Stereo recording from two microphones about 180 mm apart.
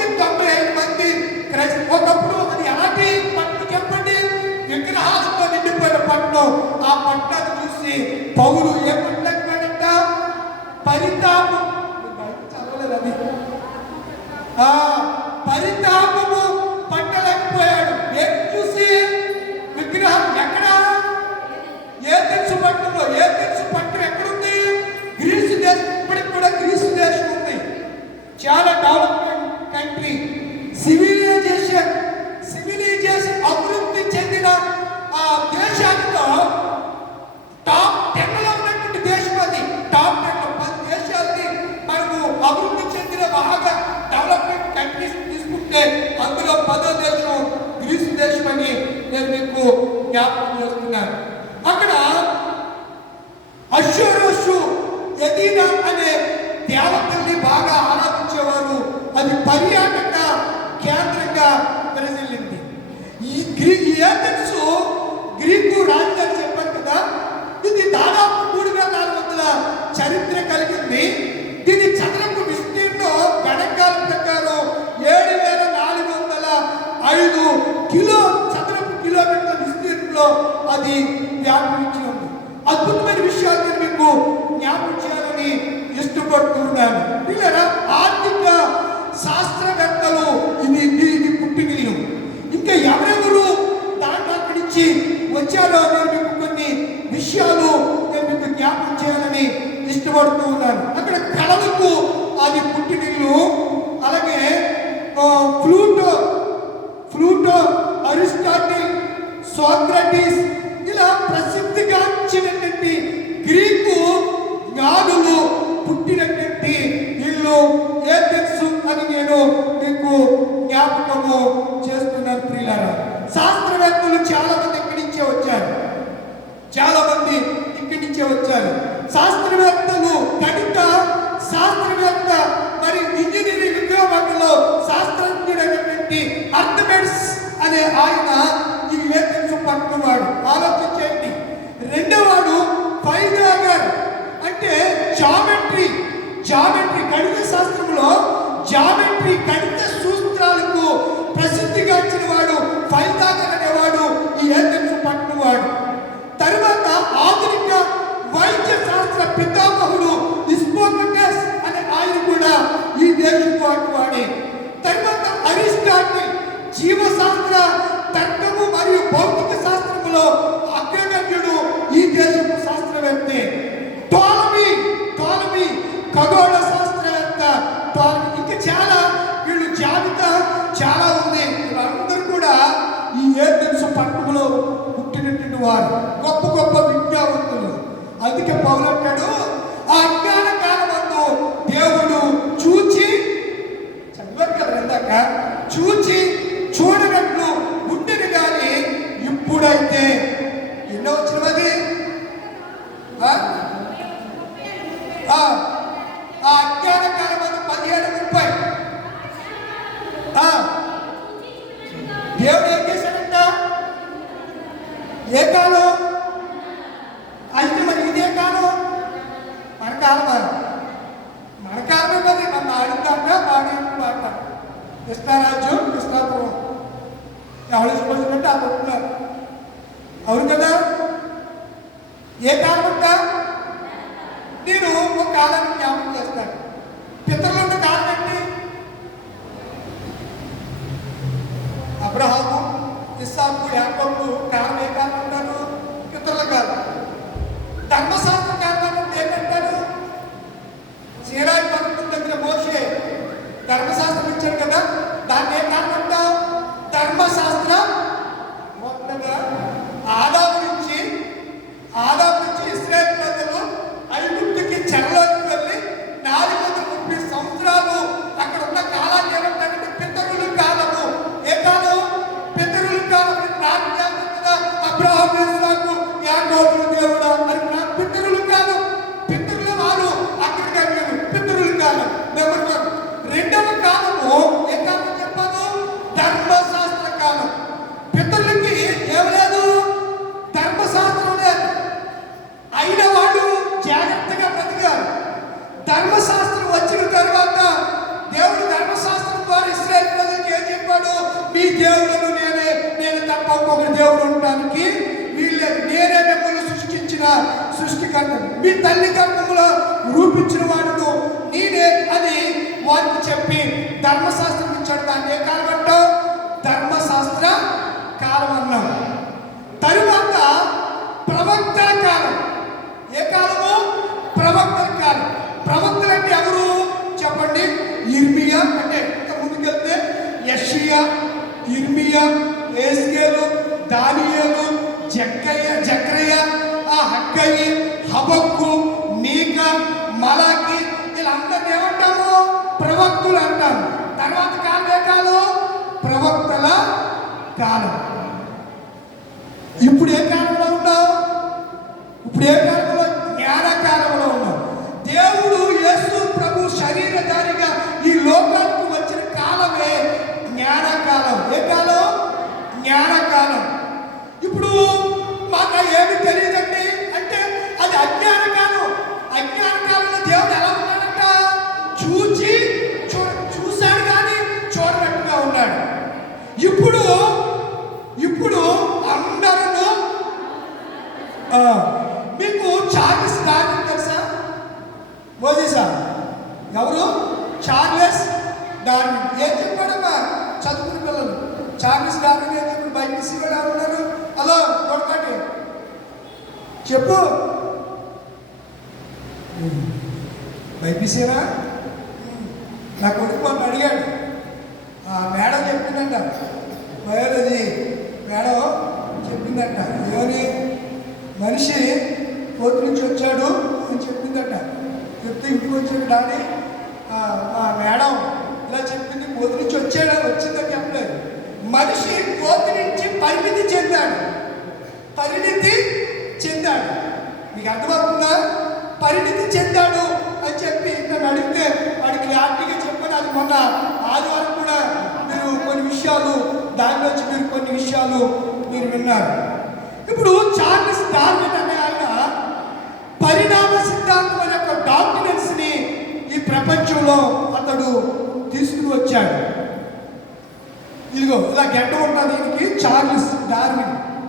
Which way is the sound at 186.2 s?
35° left (ahead or behind).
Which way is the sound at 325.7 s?
35° left (ahead or behind).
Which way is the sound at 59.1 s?
35° left (ahead or behind).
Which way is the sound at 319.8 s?
35° left (ahead or behind).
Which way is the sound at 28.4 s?
35° left (ahead or behind).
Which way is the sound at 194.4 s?
35° left (ahead or behind).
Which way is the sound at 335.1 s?
35° left (ahead or behind).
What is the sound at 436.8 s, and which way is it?
Speech, 35° left (ahead or behind).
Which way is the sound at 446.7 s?
35° left (ahead or behind).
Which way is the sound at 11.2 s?
35° left (ahead or behind).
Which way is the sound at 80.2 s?
35° left (ahead or behind).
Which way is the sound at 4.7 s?
35° left (ahead or behind).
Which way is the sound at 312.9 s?
35° left (ahead or behind).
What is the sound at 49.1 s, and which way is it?
A man's voice, 35° left (ahead or behind).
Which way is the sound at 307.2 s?
35° left (ahead or behind).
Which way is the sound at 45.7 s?
35° left (ahead or behind).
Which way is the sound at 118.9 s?
35° left (ahead or behind).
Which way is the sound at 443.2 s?
35° left (ahead or behind).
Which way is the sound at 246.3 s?
35° left (ahead or behind).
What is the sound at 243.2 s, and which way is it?
A woman's voice, 35° left (ahead or behind).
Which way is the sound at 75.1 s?
35° left (ahead or behind).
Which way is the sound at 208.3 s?
35° left (ahead or behind).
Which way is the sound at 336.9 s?
35° left (ahead or behind).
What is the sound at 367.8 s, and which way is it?
A capella, 35° left (ahead or behind).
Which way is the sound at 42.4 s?
35° left (ahead or behind).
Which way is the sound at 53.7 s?
35° left (ahead or behind).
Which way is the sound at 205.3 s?
35° left (ahead or behind).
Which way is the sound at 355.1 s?
35° left (ahead or behind).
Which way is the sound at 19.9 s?
35° left (ahead or behind).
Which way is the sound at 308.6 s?
35° left (ahead or behind).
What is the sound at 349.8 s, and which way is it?
A woman's voice, 35° left (ahead or behind).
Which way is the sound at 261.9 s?
35° left (ahead or behind).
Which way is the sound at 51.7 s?
35° left (ahead or behind).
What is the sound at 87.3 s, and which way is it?
Music, 35° left (ahead or behind).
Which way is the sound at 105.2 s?
35° left (ahead or behind).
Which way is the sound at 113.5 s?
35° left (ahead or behind).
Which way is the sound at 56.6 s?
35° left (ahead or behind).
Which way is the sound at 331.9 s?
35° left (ahead or behind).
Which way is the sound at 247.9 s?
35° left (ahead or behind).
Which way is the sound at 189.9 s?
35° left (ahead or behind).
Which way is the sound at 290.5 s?
35° left (ahead or behind).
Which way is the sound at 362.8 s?
35° left (ahead or behind).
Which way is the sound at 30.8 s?
35° left (ahead or behind).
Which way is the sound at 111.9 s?
35° left (ahead or behind).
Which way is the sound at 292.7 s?
35° left (ahead or behind).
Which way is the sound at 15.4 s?
35° left (ahead or behind).